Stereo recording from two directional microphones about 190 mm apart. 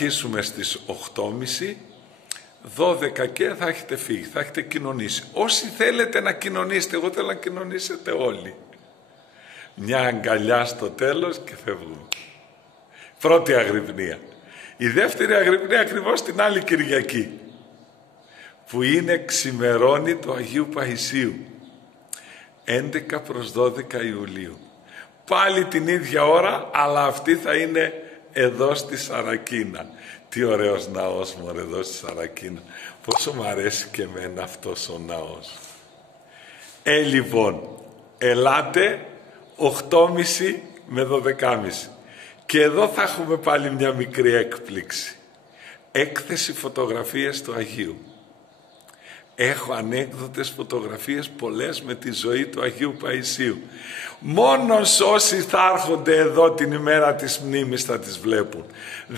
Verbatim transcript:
αρχίσουμε στις οκτώ και μισή, δώδεκα και θα έχετε φύγει, θα έχετε κοινωνήσει. Όσοι θέλετε να κοινωνήσετε, εγώ θέλω να κοινωνήσετε όλοι. Μια αγκαλιά στο τέλος και φεύγουμε. Πρώτη αγρυπνία. Η δεύτερη αγρυπνία ακριβώς την άλλη Κυριακή, που είναι ξημερώνει του Αγίου Παϊσίου, έντεκα προς δώδεκα Ιουλίου. Πάλι την ίδια ώρα, αλλά αυτή θα είναι εδώ στη Σαρακίνα. Τι ωραίος ναός μωρέ εδώ στη Σαρακίνα. Πόσο μου αρέσει και εμένα αυτός ο ναός. Ε, λοιπόν, ελάτε οκτώ και μισή με δώδεκα και μισή. Και εδώ θα έχουμε πάλι μια μικρή έκπληξη. Έκθεση φωτογραφίες του Αγίου. Έχω ανέκδοτες φωτογραφίες πολλές με τη ζωή του Αγίου Παϊσίου. Μόνος όσοι θα έρχονται εδώ την ημέρα της μνήμης θα τις βλέπουν.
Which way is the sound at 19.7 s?
Centre (ahead or behind).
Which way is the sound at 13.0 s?
Centre (ahead or behind).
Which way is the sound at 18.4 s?
Centre (ahead or behind).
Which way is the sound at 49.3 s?
Centre (ahead or behind).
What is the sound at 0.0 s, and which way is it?
A man's voice, 5° right (ahead or behind).